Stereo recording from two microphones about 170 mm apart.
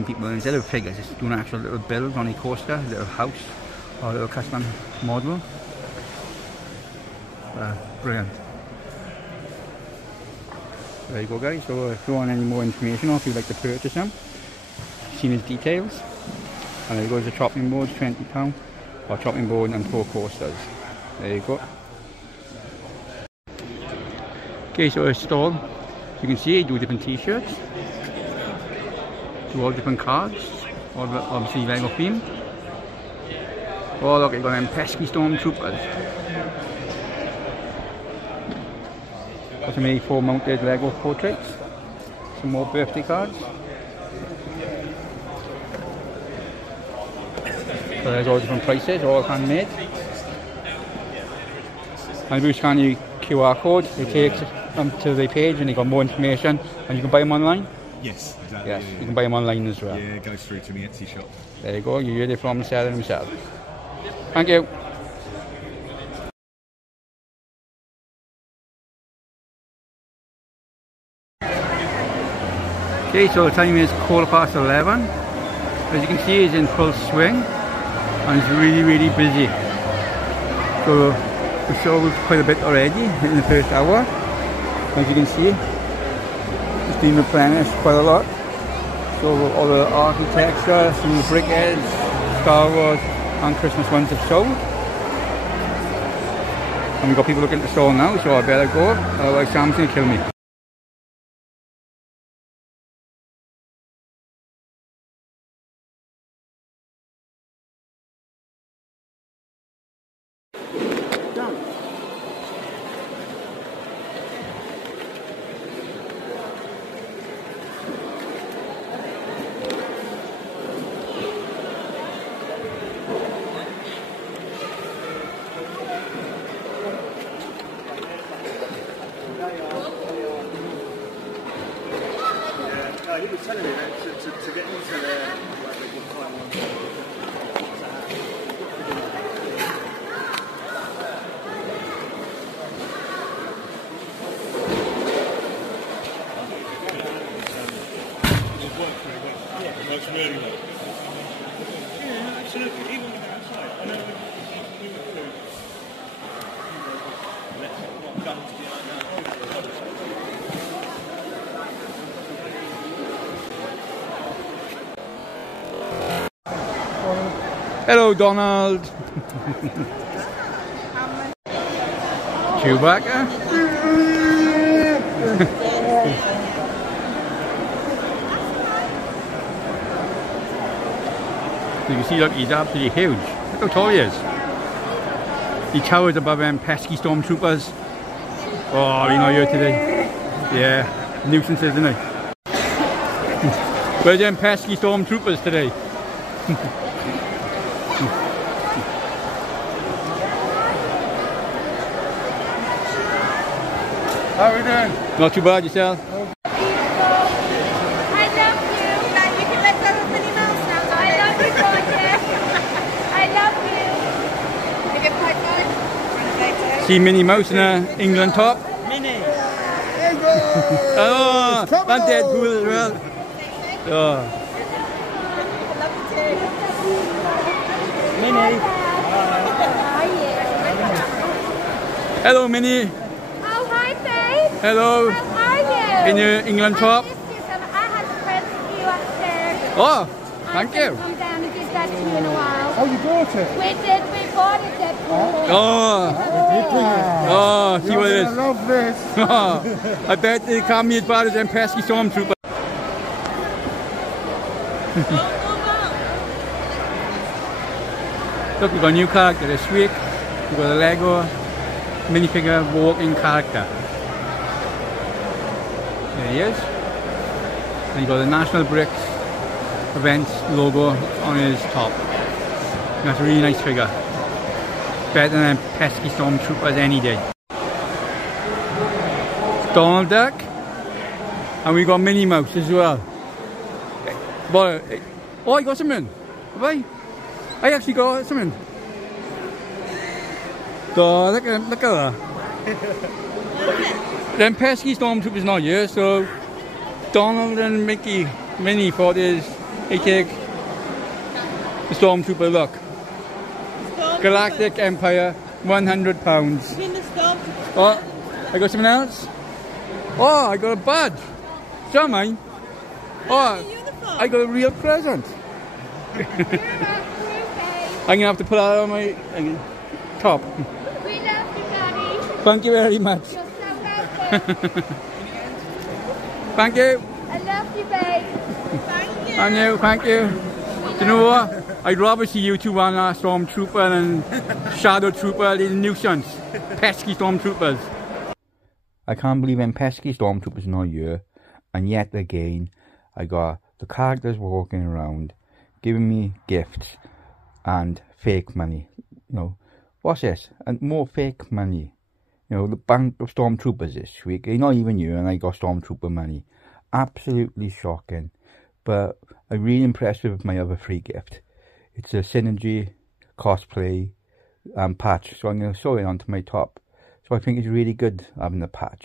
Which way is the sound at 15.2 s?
5° left (ahead or behind).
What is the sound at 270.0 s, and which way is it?
Speech, centre (ahead or behind).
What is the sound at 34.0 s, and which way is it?
A man's voice, 15° left (ahead or behind).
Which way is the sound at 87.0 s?
15° left (ahead or behind).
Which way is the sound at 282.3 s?
5° right (ahead or behind).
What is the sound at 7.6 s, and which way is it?
A man's voice, 15° left (ahead or behind).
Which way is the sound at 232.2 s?
5° right (ahead or behind).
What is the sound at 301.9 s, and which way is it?
A man's voice, centre (ahead or behind).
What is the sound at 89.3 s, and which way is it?
Speech, 15° left (ahead or behind).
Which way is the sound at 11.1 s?
10° left (ahead or behind).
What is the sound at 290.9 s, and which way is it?
Speech, 25° left (ahead or behind).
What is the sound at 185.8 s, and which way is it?
Speech, 5° left (ahead or behind).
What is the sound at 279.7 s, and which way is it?
Speech, 10° left (ahead or behind).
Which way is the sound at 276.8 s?
5° left (ahead or behind).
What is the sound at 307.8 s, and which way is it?
Speech, 25° left (ahead or behind).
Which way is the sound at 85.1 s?
20° left (ahead or behind).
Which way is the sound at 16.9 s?
5° left (ahead or behind).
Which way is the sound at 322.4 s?
25° left (ahead or behind).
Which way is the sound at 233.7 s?
5° left (ahead or behind).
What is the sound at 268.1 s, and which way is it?
Speech, centre (ahead or behind).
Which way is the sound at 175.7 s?
50° right (ahead or behind).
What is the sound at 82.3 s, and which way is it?
Speech, 10° left (ahead or behind).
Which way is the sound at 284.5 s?
10° left (ahead or behind).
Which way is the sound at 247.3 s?
5° right (ahead or behind).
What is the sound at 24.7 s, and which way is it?
A man's voice, 10° left (ahead or behind).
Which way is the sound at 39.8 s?
10° left (ahead or behind).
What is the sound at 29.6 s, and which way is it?
A man's voice, 10° left (ahead or behind).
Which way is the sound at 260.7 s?
5° left (ahead or behind).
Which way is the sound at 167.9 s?
5° left (ahead or behind).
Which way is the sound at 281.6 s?
10° left (ahead or behind).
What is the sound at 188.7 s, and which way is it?
Speech, 5° left (ahead or behind).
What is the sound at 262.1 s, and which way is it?
Speech, 5° left (ahead or behind).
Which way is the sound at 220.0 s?
40° left (ahead or behind).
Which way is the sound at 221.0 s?
Centre (ahead or behind).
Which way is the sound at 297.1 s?
10° right (ahead or behind).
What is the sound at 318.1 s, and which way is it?
A man's voice, 5° left (ahead or behind).